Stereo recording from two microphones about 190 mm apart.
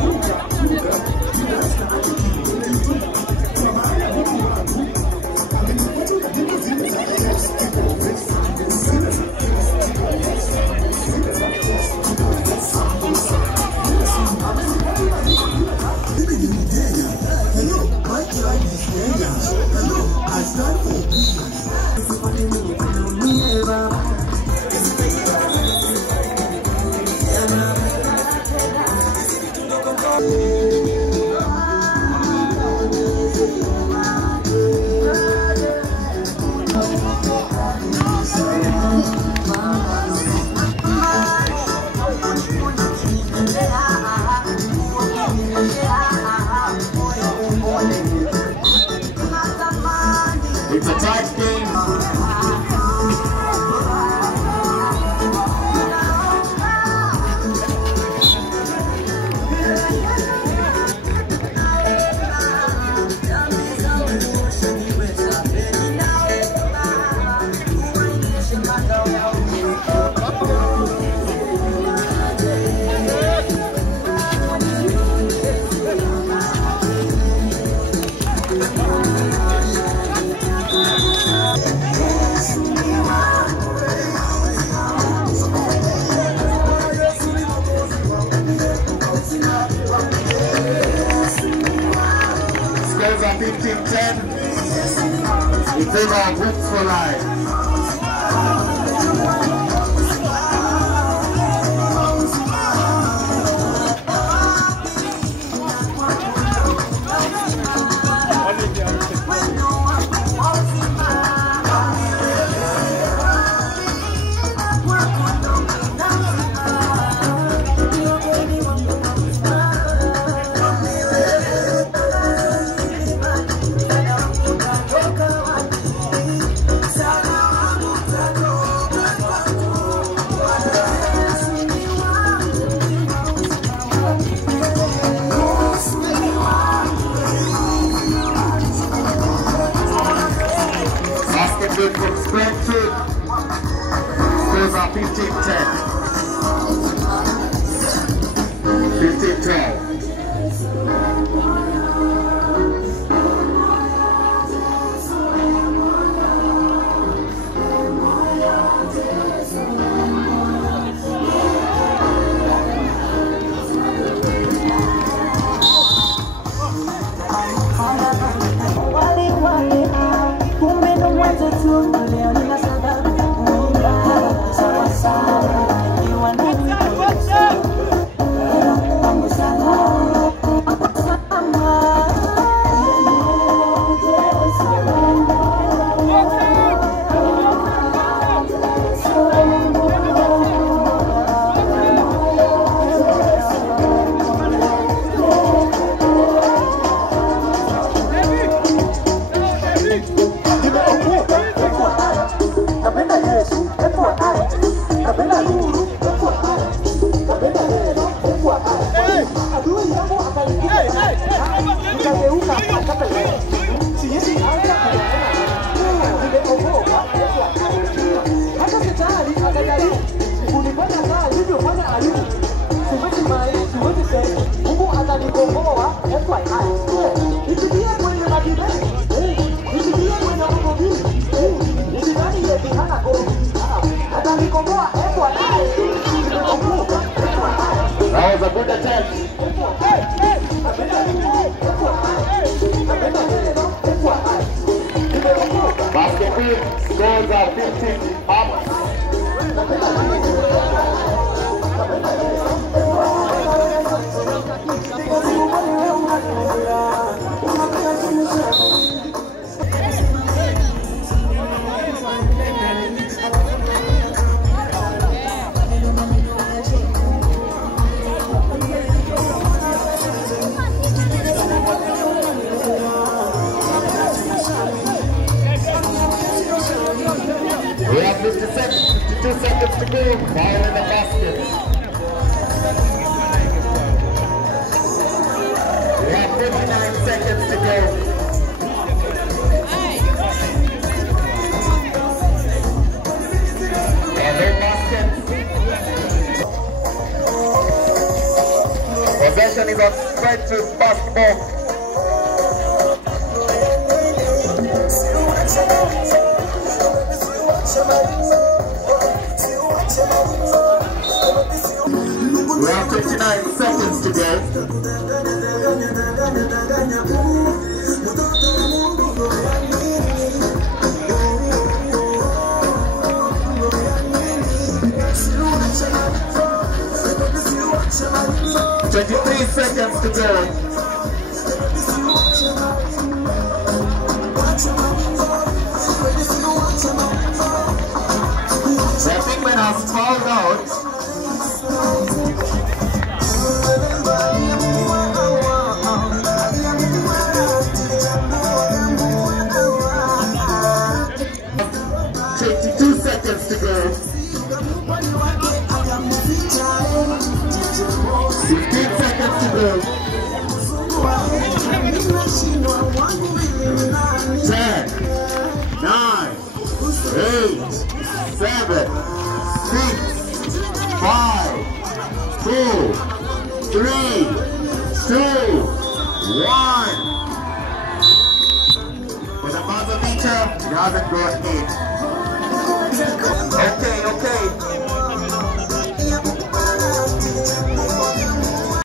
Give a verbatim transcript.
It's a tight game. fifteen ten in favor of Hoops for Life. From Springfield, scores are fifteen ten. fifteen twelve. That was a good attempt. Basket win, scores are fifteen up. We have fifty-two seconds to go, ball in the basket. We have fifty-nine seconds to go. Another basket. Possession is on French's basketball. We have fifty-nine seconds to go. twenty-three seconds to go. So I think when I was fouled out, twenty-two seconds to go. fifteen seconds to go. ten, nine, eight, seven, six, five, four, three, two, one. For the buzzer beater, it hasn't got eight. Okay, okay.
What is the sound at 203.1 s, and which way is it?
Music, 25° left (ahead or behind).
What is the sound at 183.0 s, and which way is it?
Music, 35° left (ahead or behind).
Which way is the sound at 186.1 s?
70° left (ahead or behind).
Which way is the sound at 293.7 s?
60° right (ahead or behind).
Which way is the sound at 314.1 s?
45° right (ahead or behind).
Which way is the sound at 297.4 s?
50° right (ahead or behind).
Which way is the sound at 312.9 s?
Centre (ahead or behind).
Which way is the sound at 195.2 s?
40° left (ahead or behind).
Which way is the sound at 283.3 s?
50° right (ahead or behind).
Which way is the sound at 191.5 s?
40° left (ahead or behind).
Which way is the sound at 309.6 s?
40° right (ahead or behind).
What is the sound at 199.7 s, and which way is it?
Music, 45° left (ahead or behind).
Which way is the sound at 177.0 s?
10° left (ahead or behind).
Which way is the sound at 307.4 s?
55° right (ahead or behind).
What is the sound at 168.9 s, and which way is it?
Music, 40° left (ahead or behind).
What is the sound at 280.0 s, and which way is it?
Speech, 50° right (ahead or behind).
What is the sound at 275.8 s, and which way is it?
Music, 45° right (ahead or behind).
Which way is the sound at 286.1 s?
60° right (ahead or behind).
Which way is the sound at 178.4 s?
35° left (ahead or behind).